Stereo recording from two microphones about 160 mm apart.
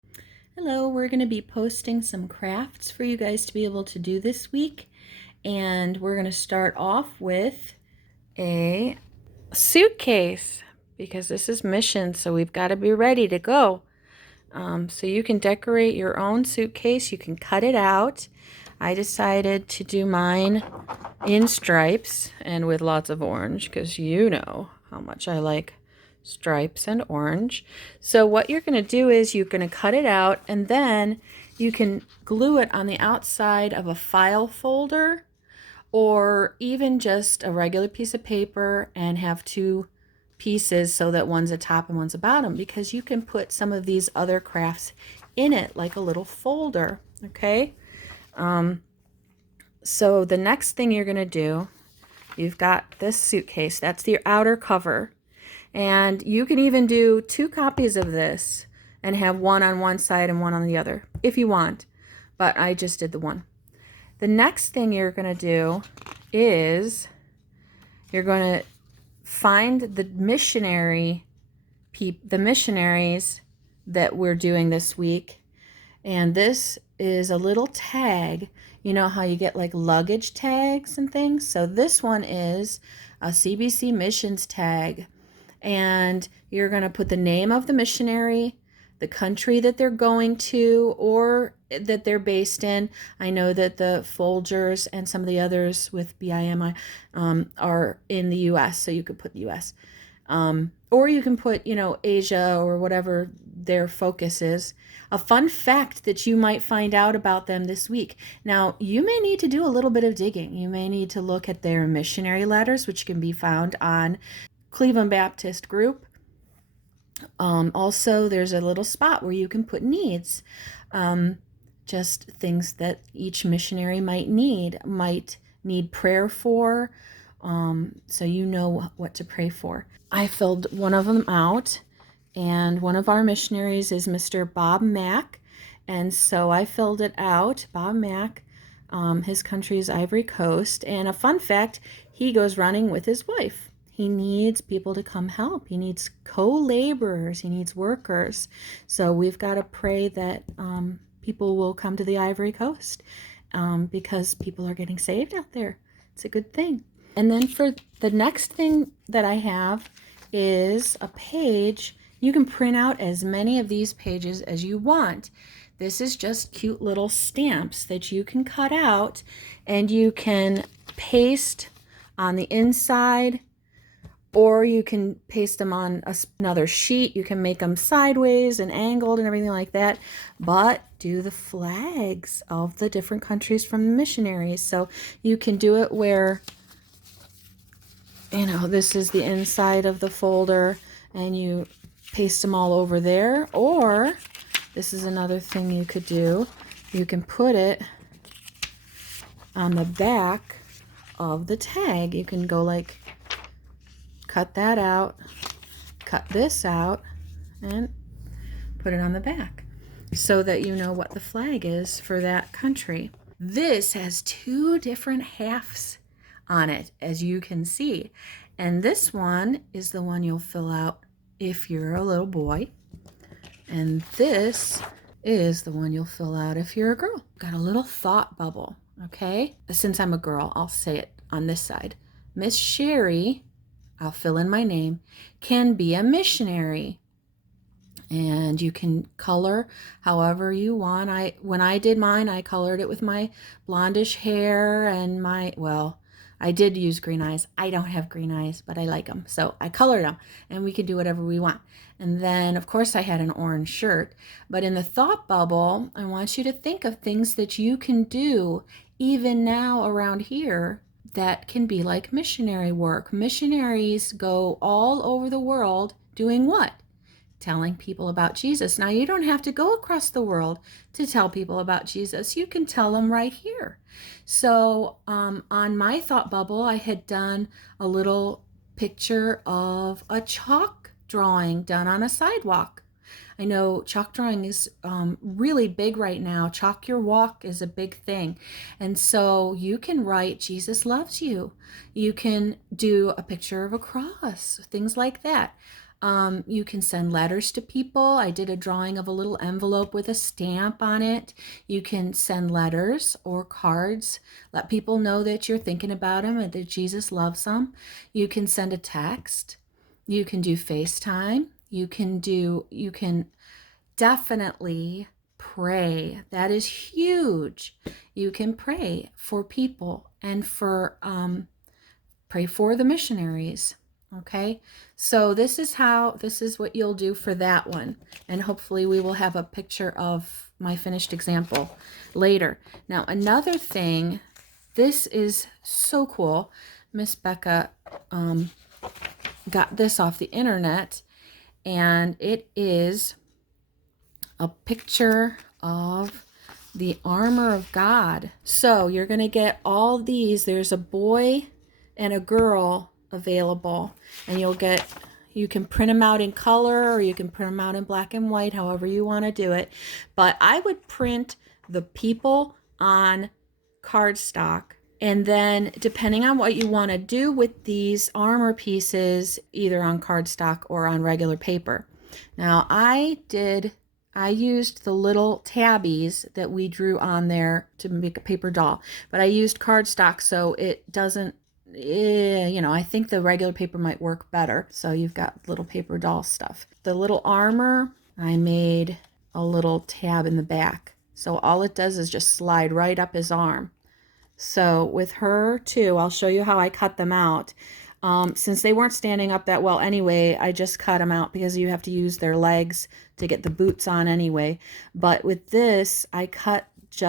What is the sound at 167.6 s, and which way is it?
Speech, 45° right (ahead or behind).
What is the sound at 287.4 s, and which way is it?
Speech, 65° right (ahead or behind).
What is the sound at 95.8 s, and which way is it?
Speech, 50° right (ahead or behind).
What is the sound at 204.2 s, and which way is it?
Speech, 45° right (ahead or behind).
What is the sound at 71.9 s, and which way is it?
Speech, 30° right (ahead or behind).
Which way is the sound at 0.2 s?
40° right (ahead or behind).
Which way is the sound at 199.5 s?
45° right (ahead or behind).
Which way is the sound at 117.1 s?
50° right (ahead or behind).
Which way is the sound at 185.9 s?
25° right (ahead or behind).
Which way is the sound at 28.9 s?
15° right (ahead or behind).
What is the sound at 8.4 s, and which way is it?
Speech, 20° right (ahead or behind).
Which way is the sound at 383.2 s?
50° right (ahead or behind).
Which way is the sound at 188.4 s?
25° right (ahead or behind).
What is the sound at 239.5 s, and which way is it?
Speech, 60° right (ahead or behind).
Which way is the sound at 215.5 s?
70° right (ahead or behind).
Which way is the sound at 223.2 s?
60° right (ahead or behind).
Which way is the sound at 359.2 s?
45° right (ahead or behind).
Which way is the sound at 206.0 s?
45° right (ahead or behind).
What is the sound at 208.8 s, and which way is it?
Speech, 50° right (ahead or behind).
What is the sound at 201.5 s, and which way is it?
Speech, 45° right (ahead or behind).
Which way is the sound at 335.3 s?
65° right (ahead or behind).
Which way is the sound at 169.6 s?
15° right (ahead or behind).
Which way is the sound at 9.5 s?
5° right (ahead or behind).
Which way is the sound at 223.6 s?
60° right (ahead or behind).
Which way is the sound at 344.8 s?
65° right (ahead or behind).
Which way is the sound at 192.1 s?
40° right (ahead or behind).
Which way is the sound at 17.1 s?
15° right (ahead or behind).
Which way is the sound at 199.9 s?
30° right (ahead or behind).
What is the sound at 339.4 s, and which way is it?
Speech, 65° right (ahead or behind).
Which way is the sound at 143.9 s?
45° right (ahead or behind).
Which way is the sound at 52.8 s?
10° right (ahead or behind).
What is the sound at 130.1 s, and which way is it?
A woman's voice, 30° right (ahead or behind).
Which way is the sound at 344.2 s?
65° right (ahead or behind).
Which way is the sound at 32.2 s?
35° right (ahead or behind).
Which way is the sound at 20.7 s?
10° left (ahead or behind).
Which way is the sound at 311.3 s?
65° right (ahead or behind).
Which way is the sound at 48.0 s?
20° right (ahead or behind).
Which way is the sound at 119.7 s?
50° right (ahead or behind).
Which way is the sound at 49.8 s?
20° right (ahead or behind).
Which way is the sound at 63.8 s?
20° right (ahead or behind).